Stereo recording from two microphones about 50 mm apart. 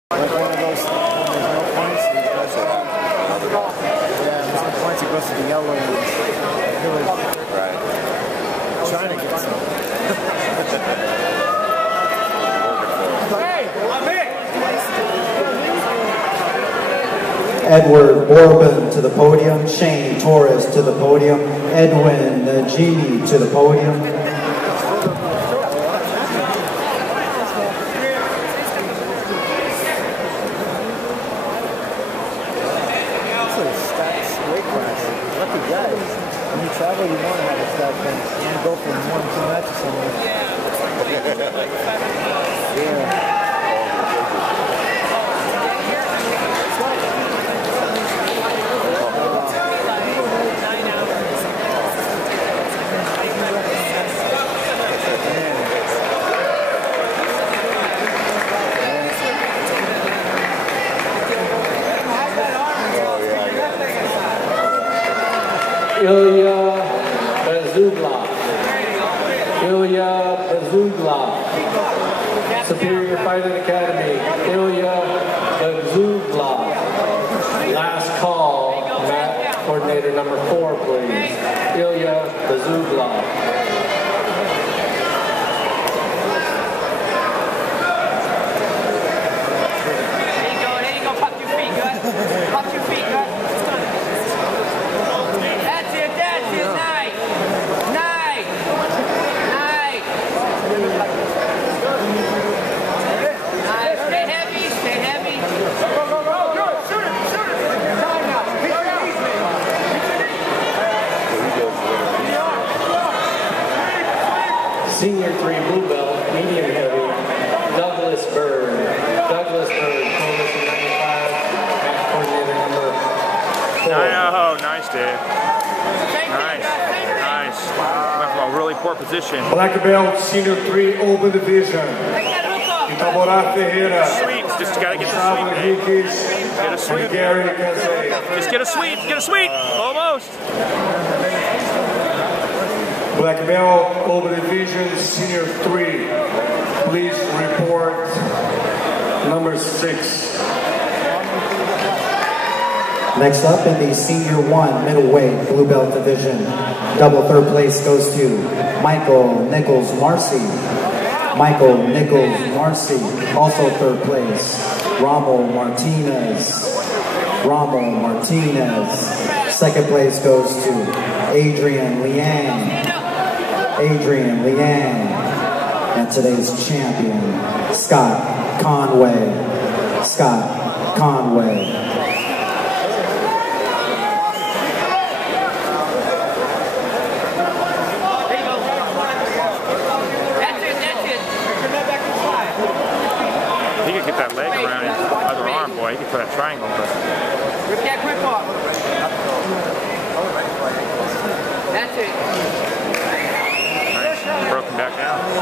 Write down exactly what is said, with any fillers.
Like one of those, when there's no points, he goes, yeah, there's no points, he goes to the yellow ones. Really right. Trying to get some. Hey, I'm in! Edward Bourbon to the podium, Shane Torres to the podium, Edwin Nagini to the podium. When you travel, you want to have a stack fence. You want to go from one to matches somewhere. Yeah. Ilya Bezuglov. Ilya Bezuglov. Superior Fighting Academy. Ilya Bezuglov. Last call, Matt, coordinator number four, please. Ilya Bezuglov. There you go, there you go, pop your feet, good. Pop your feet, good. Senior three blue belt, medium heavy, Douglas Bird. Douglas Bird, Coalition ninety-five, match coordinator number four. Oh, nice, Dave. Nice, nice. Went from a really poor position. Black belt, senior three, open division. Itaborá Ferreira. Sweeps, just gotta get the sweep, Dave. Get a sweep. Just get a sweep, get a sweep. Almost. Black belt, open division, senior three. Please report number six. Next up in the senior one middleweight blue belt division, double third place goes to Michael Nichols Marcy. Michael Nichols Marcy, also third place. Rommel Martinez. Rommel Martinez. Second place goes to Adrian Liang. Adrian Liang, and today's champion, Scott Conway. Scott Conway. That's it, that's it. He could get that leg around his other arm, boy. He could put that triangle. But... Rip that grip off. That's it. Broken back down.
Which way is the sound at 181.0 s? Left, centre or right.
Left.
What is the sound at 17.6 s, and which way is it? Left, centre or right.
A man's voice, left.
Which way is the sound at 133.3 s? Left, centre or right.
Left.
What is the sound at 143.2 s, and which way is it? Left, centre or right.
A man's voice, left.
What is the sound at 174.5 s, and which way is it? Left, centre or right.
A man's voice, left.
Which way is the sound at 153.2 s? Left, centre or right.
Left.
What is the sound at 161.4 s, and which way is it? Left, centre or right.
A man's voice, left.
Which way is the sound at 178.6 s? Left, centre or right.
Left.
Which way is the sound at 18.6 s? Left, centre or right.
Left.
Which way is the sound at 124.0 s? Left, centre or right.
Centre.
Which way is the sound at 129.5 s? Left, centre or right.
Left.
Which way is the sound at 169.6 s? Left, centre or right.
Left.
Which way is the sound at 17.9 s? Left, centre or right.
Centre.